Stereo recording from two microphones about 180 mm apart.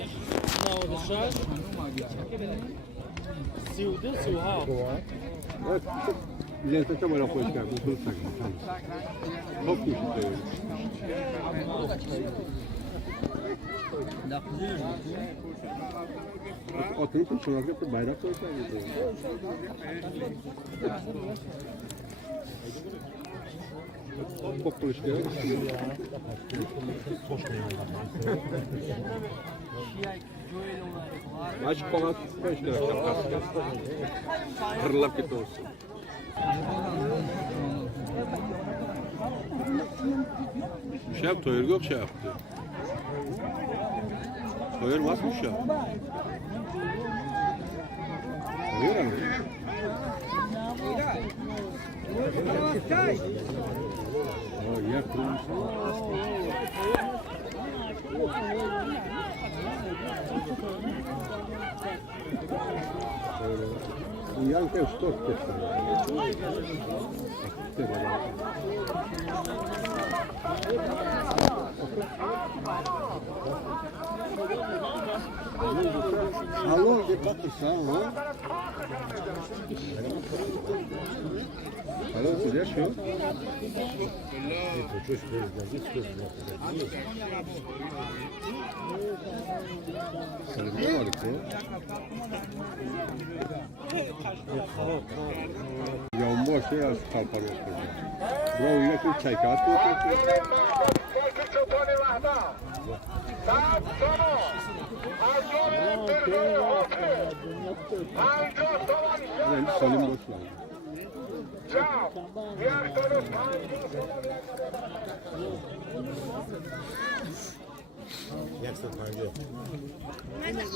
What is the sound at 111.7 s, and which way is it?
Speech, 90° left.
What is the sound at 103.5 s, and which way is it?
Speech, 80° left.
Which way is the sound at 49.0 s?
70° right (ahead or behind).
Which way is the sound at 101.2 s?
70° left (ahead or behind).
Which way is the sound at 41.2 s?
35° right (ahead or behind).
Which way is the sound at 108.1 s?
75° left (ahead or behind).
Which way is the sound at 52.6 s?
70° left (ahead or behind).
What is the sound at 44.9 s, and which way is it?
Speech, 40° right (ahead or behind).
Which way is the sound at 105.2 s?
70° left (ahead or behind).